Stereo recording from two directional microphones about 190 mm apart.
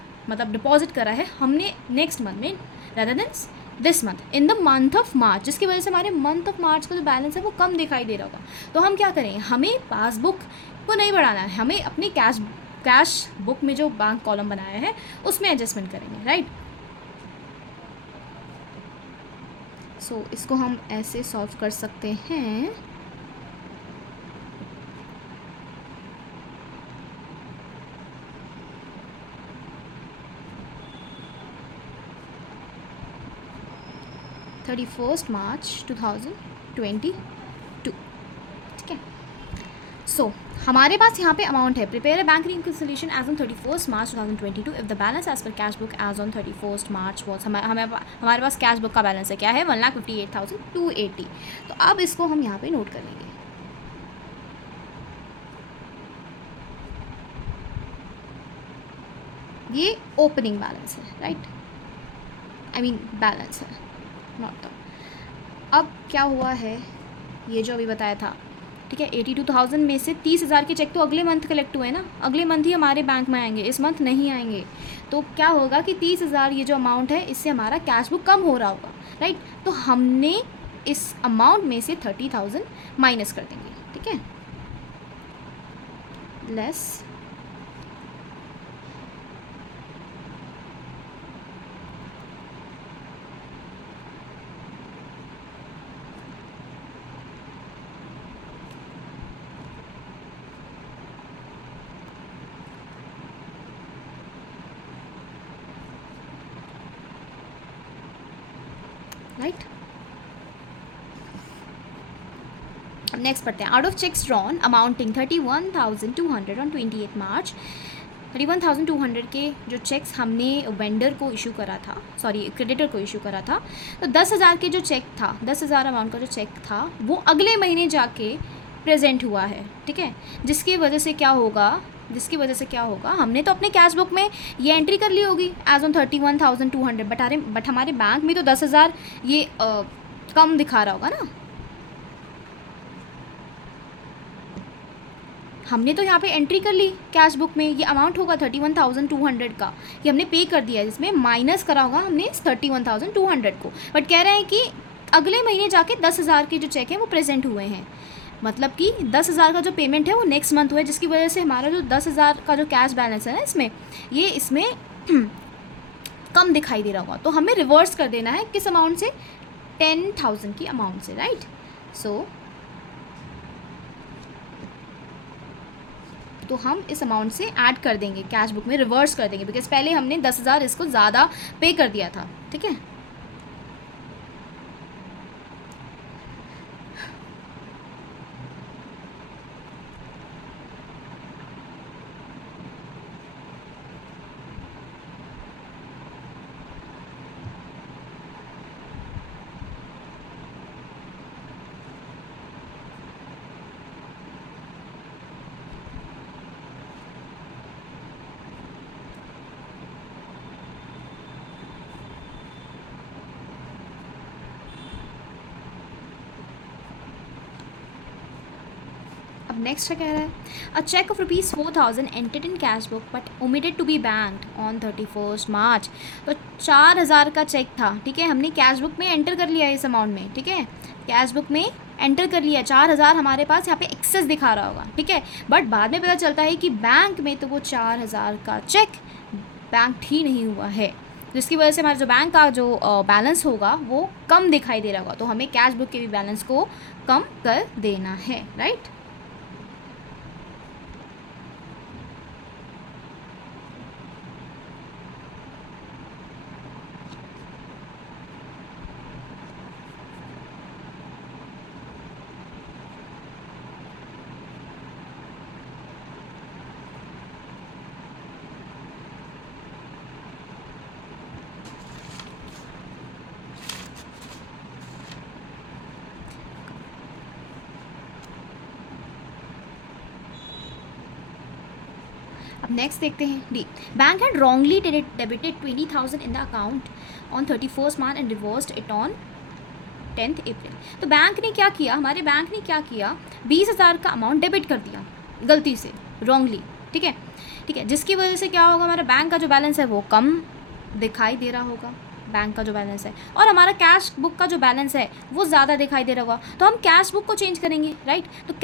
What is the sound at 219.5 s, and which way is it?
Speech, 55° left (ahead or behind).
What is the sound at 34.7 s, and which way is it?
A woman's voice, 50° left (ahead or behind).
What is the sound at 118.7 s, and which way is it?
A woman's voice, 55° left (ahead or behind).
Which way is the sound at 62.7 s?
50° left (ahead or behind).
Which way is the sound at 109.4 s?
55° left (ahead or behind).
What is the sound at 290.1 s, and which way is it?
A woman's voice, 60° left (ahead or behind).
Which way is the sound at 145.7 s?
55° left (ahead or behind).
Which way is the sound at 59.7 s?
45° left (ahead or behind).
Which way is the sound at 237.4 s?
55° left (ahead or behind).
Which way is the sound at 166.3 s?
60° left (ahead or behind).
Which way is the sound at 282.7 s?
55° left (ahead or behind).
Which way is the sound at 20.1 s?
50° left (ahead or behind).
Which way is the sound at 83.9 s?
50° left (ahead or behind).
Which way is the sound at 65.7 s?
50° left (ahead or behind).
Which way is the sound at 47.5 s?
60° left (ahead or behind).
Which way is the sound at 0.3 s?
60° left (ahead or behind).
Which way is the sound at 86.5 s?
45° left (ahead or behind).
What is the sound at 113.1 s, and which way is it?
A woman's voice, 55° left (ahead or behind).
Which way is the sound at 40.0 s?
50° left (ahead or behind).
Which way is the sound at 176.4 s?
50° left (ahead or behind).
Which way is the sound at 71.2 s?
55° left (ahead or behind).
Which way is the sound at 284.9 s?
65° left (ahead or behind).